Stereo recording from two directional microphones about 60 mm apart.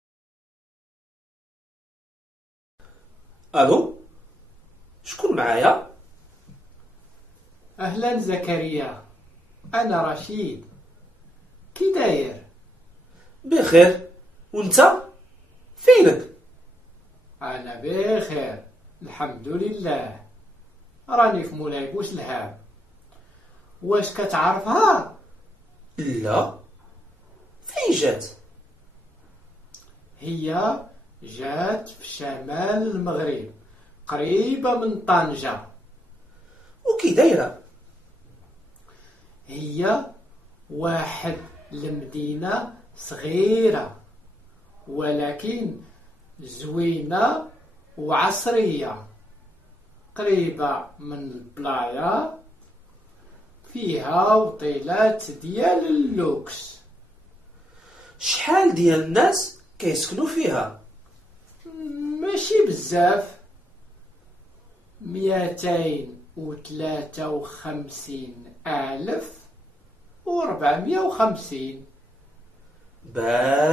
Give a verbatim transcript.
الو، شكون معايا؟ اهلا زكريا، انا رشيد. كي داير؟ بخير، وانت فينك؟ انا بخير الحمد لله، راني في مولاي بوسلهاب. واش كتعرفها؟ لا، فين جات؟ هي جات في شمال المغرب قريبة من طنجة. وكي دايرة؟ هي واحد المدينة صغيرة ولكن زوينة وعصرية، قريبة من البلايا، فيها وطيلات ديال اللوكس. شحال ديال الناس كيسكنوا فيها؟ ماشي بزاف، مئتين وثلاثة وخمسين ألف وربعمية وخمسين.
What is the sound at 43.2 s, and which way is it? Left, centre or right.
Speech, centre.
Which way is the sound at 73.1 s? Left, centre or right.
Centre.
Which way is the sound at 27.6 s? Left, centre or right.
Centre.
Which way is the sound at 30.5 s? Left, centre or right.
Centre.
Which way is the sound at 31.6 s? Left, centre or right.
Left.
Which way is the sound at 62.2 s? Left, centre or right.
Centre.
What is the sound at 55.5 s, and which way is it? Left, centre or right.
Speech, left.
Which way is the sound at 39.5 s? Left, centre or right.
Left.